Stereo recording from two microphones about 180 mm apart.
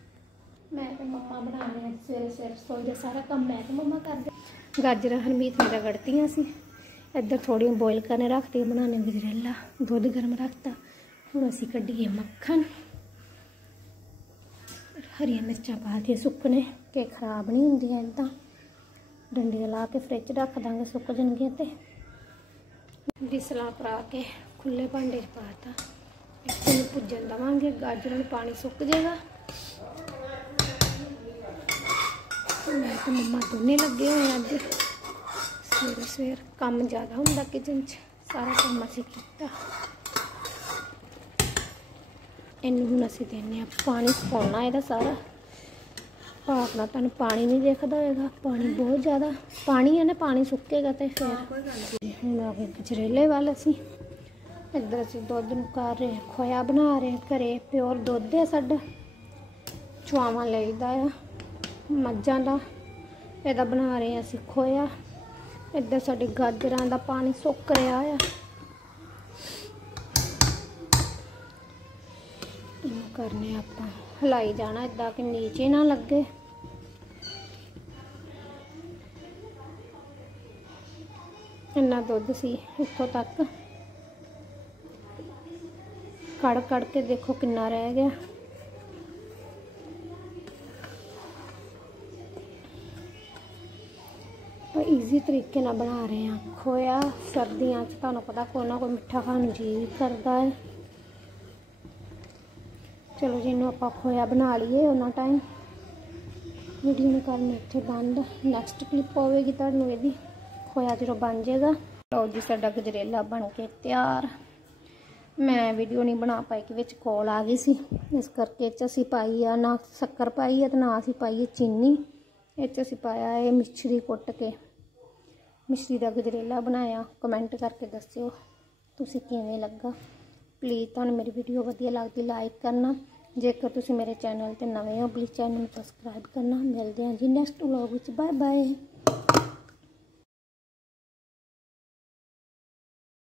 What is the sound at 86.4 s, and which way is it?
A woman's voice, 5° right (ahead or behind).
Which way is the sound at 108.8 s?
25° right (ahead or behind).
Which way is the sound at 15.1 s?
Centre (ahead or behind).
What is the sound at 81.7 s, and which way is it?
A woman's voice, 5° right (ahead or behind).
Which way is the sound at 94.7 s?
10° right (ahead or behind).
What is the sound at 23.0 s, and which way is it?
A woman's voice, centre (ahead or behind).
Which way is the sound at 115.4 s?
Centre (ahead or behind).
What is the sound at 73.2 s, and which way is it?
A woman's voice, centre (ahead or behind).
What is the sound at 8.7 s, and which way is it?
A woman's voice, 20° left (ahead or behind).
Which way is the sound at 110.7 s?
5° right (ahead or behind).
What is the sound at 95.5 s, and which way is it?
Speech, 5° right (ahead or behind).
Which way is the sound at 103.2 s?
5° right (ahead or behind).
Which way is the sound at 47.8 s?
Centre (ahead or behind).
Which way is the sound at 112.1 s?
10° left (ahead or behind).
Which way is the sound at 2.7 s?
25° right (ahead or behind).